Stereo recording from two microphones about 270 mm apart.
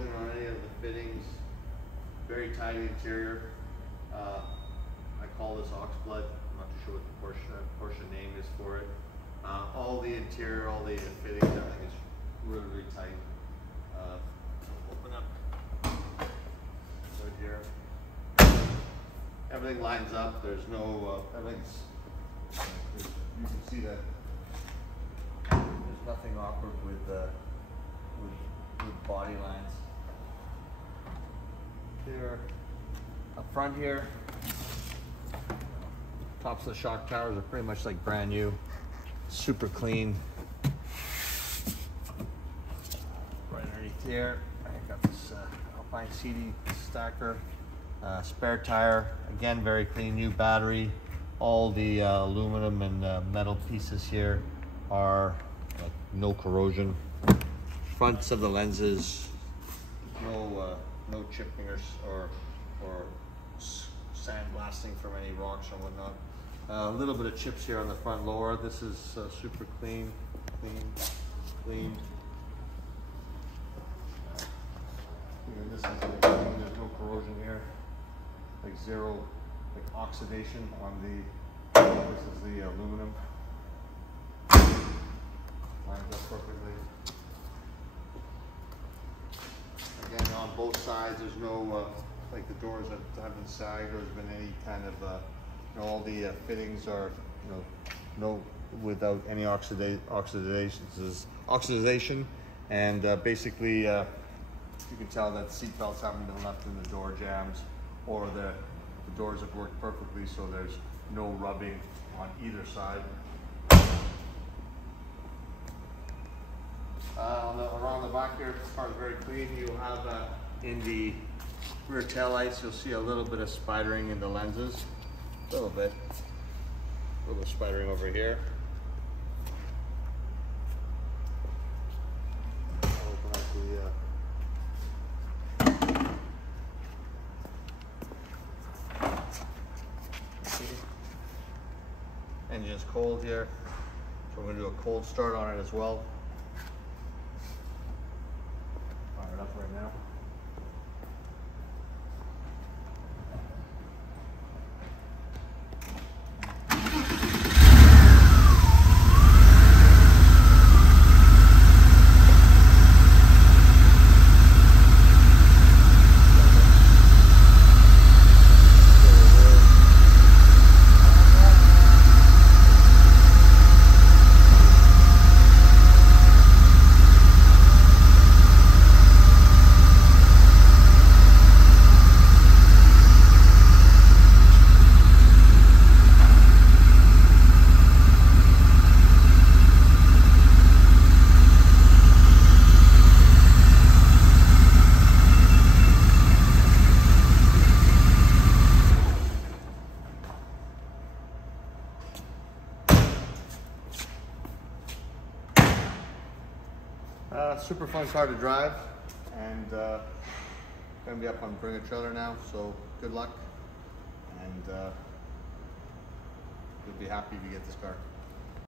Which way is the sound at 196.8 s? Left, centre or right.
Centre.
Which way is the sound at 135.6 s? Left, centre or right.
Centre.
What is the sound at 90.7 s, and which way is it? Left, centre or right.
Speech, centre.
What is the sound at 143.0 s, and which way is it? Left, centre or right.
Speech, centre.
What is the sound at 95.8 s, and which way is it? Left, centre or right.
Speech, centre.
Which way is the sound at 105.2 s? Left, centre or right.
Centre.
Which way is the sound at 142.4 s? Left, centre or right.
Centre.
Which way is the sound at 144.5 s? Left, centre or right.
Centre.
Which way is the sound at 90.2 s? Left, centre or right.
Centre.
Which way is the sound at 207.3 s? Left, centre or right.
Centre.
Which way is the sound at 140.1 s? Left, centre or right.
Centre.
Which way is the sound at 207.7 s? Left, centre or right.
Centre.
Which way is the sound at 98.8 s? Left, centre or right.
Right.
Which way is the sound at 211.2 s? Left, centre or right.
Centre.